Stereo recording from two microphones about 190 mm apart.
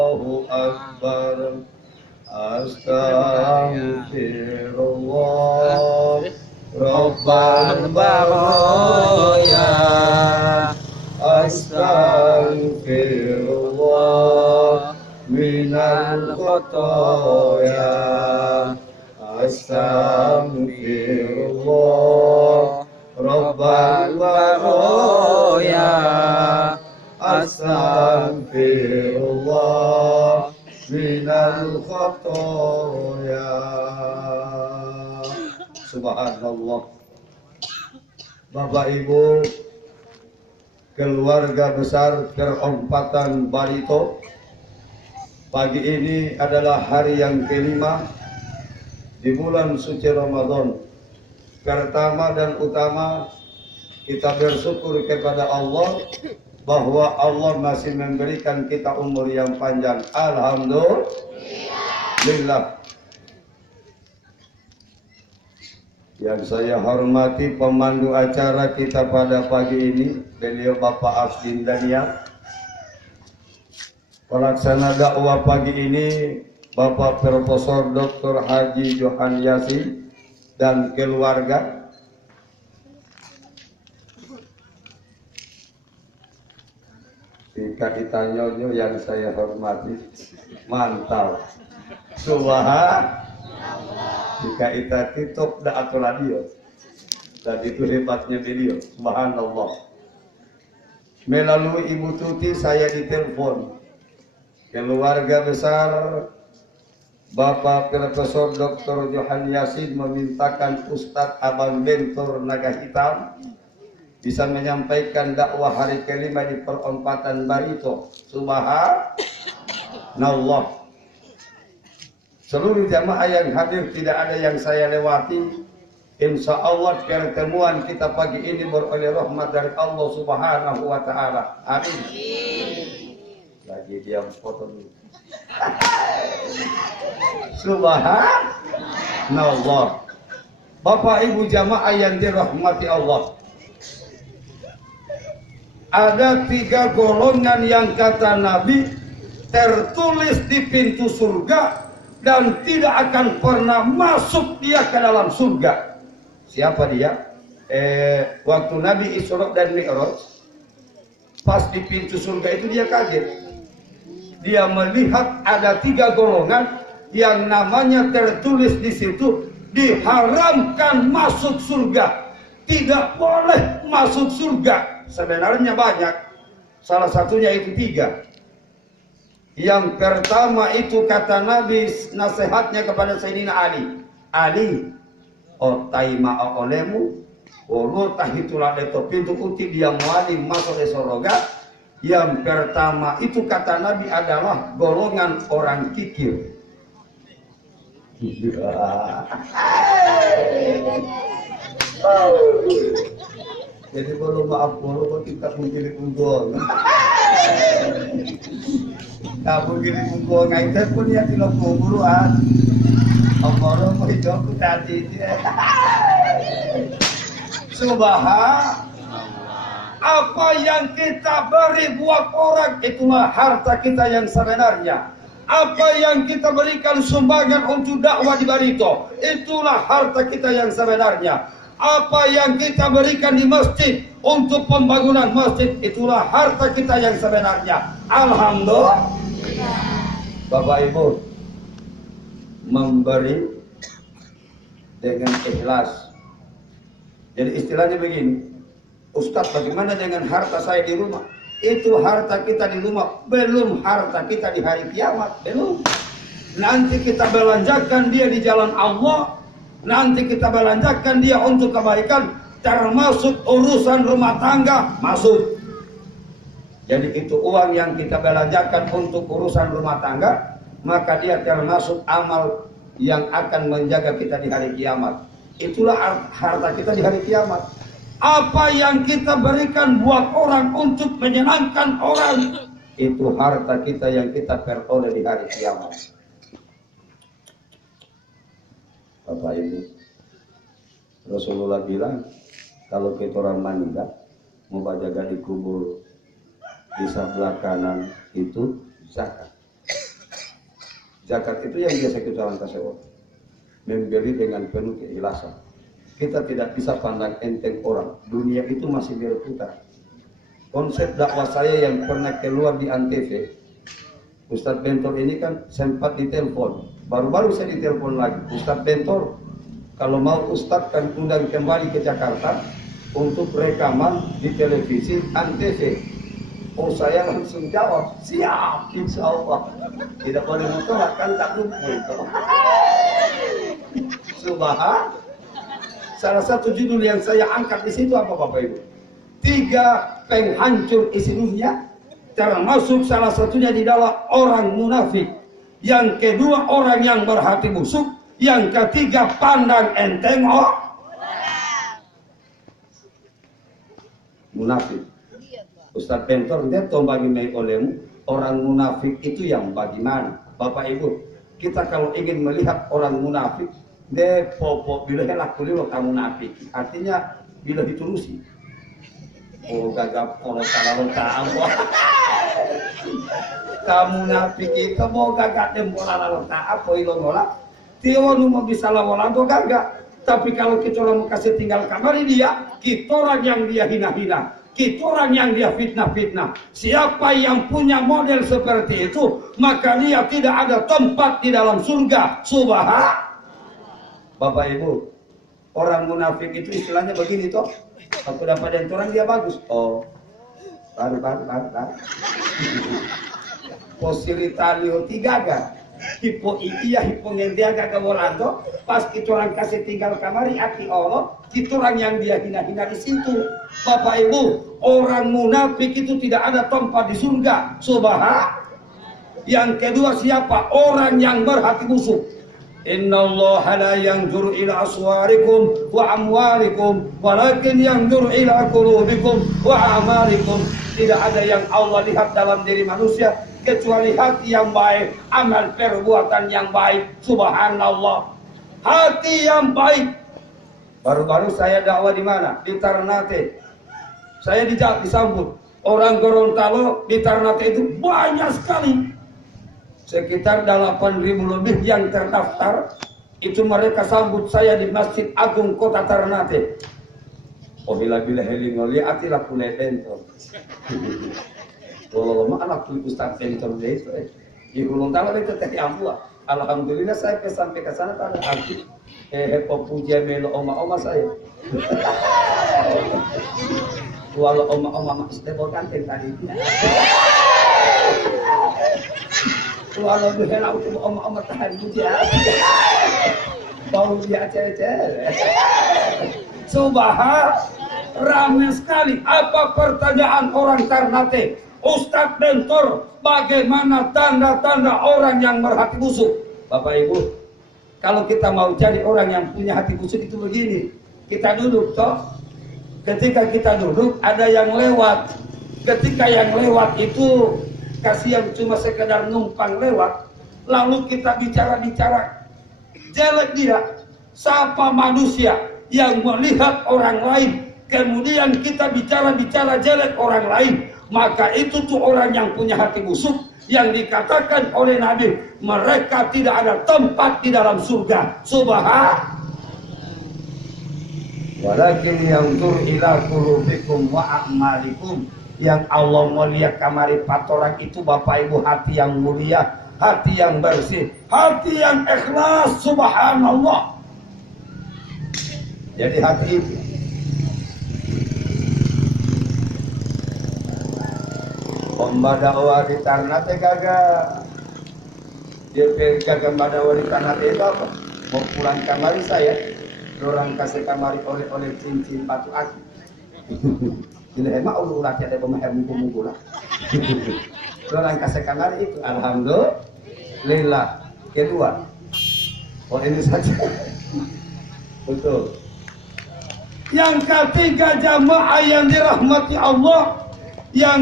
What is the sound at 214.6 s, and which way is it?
A man's voice, 20° right (ahead or behind).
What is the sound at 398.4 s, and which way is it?
Speech, 25° right (ahead or behind).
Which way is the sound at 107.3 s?
20° right (ahead or behind).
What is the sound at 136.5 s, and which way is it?
Speech, 55° right (ahead or behind).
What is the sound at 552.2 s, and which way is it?
A man's voice, 20° right (ahead or behind).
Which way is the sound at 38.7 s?
20° right (ahead or behind).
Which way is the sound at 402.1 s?
40° right (ahead or behind).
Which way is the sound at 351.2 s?
40° right (ahead or behind).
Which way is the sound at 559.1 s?
15° left (ahead or behind).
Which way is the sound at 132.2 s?
30° left (ahead or behind).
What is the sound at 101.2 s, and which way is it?
A man's voice, 20° right (ahead or behind).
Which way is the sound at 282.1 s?
35° left (ahead or behind).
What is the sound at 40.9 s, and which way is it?
A man's voice, 20° right (ahead or behind).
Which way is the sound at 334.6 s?
20° right (ahead or behind).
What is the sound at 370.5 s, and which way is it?
Speech, 55° right (ahead or behind).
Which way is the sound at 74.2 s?
20° right (ahead or behind).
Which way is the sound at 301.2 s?
25° right (ahead or behind).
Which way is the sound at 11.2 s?
15° right (ahead or behind).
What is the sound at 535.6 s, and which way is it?
A man's voice, 20° right (ahead or behind).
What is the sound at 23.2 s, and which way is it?
Mantra, 20° right (ahead or behind).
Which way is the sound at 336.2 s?
20° right (ahead or behind).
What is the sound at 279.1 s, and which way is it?
A man's voice, 20° right (ahead or behind).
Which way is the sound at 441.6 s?
20° right (ahead or behind).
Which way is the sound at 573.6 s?
55° left (ahead or behind).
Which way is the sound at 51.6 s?
20° right (ahead or behind).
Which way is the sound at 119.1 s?
35° left (ahead or behind).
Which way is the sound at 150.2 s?
20° right (ahead or behind).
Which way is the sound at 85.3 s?
50° right (ahead or behind).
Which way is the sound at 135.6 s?
20° right (ahead or behind).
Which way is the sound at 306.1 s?
20° right (ahead or behind).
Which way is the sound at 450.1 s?
20° right (ahead or behind).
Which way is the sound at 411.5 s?
20° right (ahead or behind).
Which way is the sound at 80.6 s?
20° right (ahead or behind).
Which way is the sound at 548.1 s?
40° right (ahead or behind).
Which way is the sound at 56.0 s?
40° right (ahead or behind).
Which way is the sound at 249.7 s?
20° right (ahead or behind).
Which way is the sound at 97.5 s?
20° right (ahead or behind).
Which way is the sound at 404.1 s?
20° right (ahead or behind).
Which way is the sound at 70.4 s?
20° right (ahead or behind).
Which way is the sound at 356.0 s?
25° right (ahead or behind).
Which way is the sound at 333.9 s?
40° right (ahead or behind).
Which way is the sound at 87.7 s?
20° right (ahead or behind).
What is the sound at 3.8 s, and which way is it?
Mantra, centre (ahead or behind).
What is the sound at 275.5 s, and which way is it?
A man's voice, 20° right (ahead or behind).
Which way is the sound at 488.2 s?
20° right (ahead or behind).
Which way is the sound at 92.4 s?
20° right (ahead or behind).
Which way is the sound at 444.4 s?
20° right (ahead or behind).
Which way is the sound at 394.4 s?
20° right (ahead or behind).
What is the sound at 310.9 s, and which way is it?
A man's voice, 20° right (ahead or behind).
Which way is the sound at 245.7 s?
25° right (ahead or behind).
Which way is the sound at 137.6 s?
20° right (ahead or behind).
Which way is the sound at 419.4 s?
20° right (ahead or behind).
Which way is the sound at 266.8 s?
20° right (ahead or behind).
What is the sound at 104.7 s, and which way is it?
A man's voice, 20° right (ahead or behind).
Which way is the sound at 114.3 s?
20° right (ahead or behind).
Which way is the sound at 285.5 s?
50° right (ahead or behind).